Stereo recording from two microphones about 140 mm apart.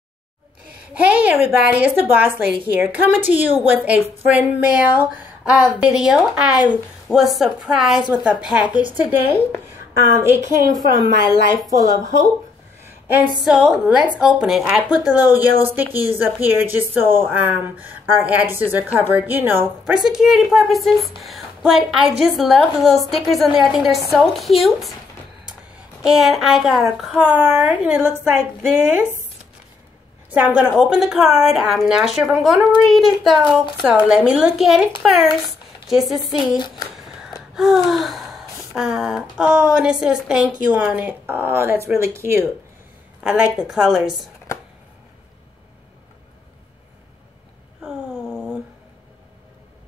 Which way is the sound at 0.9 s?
10° right (ahead or behind).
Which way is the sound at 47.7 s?
5° right (ahead or behind).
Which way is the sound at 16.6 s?
15° right (ahead or behind).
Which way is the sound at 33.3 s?
Centre (ahead or behind).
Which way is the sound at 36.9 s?
Centre (ahead or behind).